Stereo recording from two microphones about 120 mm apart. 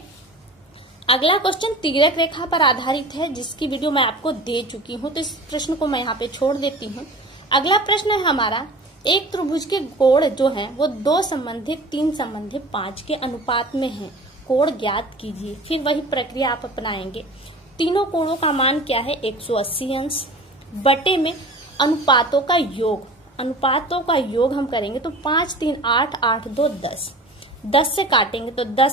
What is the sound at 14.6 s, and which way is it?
A woman's voice, 40° left (ahead or behind).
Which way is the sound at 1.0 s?
50° left (ahead or behind).